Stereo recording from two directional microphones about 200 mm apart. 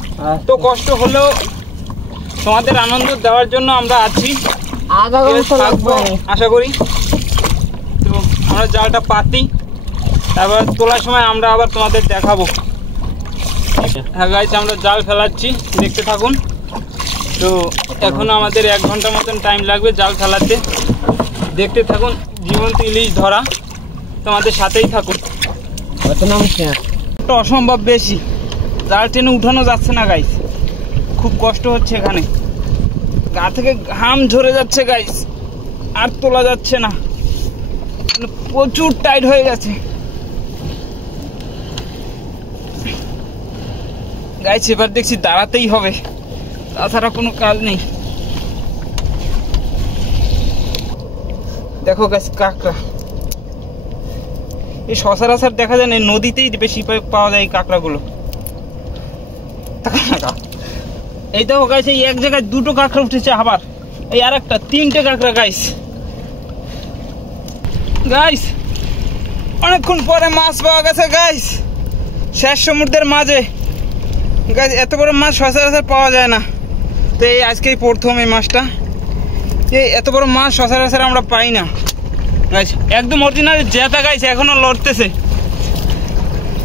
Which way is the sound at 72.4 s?
10° left (ahead or behind).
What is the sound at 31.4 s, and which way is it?
Speech, 10° left (ahead or behind).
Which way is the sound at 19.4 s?
5° left (ahead or behind).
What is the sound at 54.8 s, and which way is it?
Speech, 10° left (ahead or behind).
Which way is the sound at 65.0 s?
5° left (ahead or behind).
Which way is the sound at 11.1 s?
5° left (ahead or behind).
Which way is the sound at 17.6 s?
40° left (ahead or behind).